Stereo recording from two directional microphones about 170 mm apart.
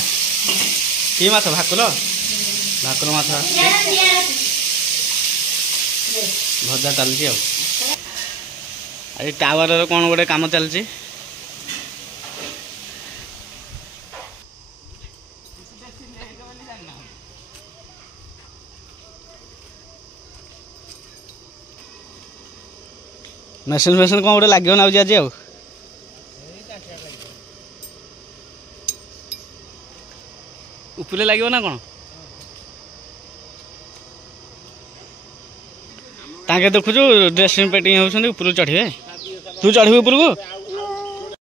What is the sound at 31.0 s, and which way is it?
Speech, 10° right (ahead or behind).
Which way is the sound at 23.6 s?
20° left (ahead or behind).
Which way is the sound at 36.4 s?
5° left (ahead or behind).